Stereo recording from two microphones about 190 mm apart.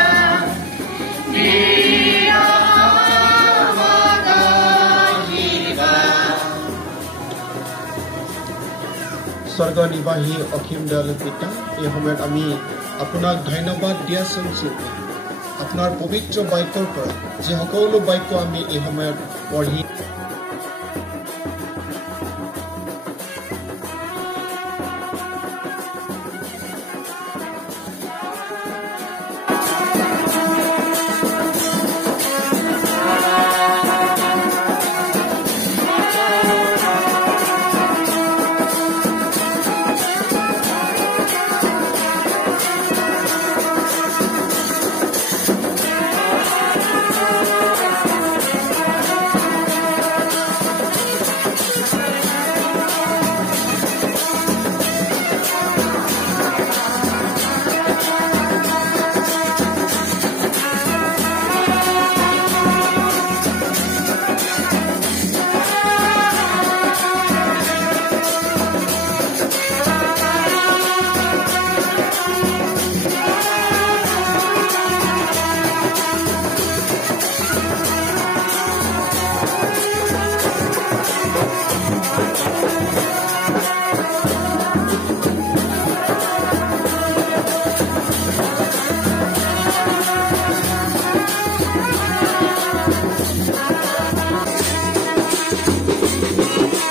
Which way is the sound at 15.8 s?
15° right (ahead or behind).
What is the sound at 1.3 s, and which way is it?
Choir, 55° right (ahead or behind).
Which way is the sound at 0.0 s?
55° right (ahead or behind).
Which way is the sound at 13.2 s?
5° right (ahead or behind).